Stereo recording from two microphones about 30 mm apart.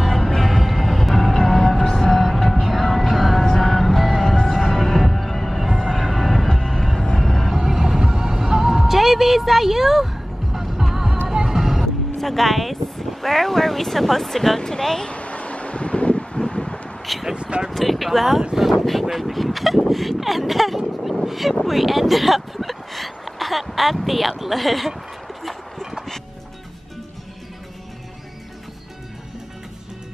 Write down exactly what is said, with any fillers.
J V, is that you? So guys, where were we supposed to go today? Well, and then we ended up at the outlet.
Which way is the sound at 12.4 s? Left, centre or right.
Centre.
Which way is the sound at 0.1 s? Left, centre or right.
Centre.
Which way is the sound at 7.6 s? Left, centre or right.
Centre.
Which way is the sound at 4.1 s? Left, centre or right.
Centre.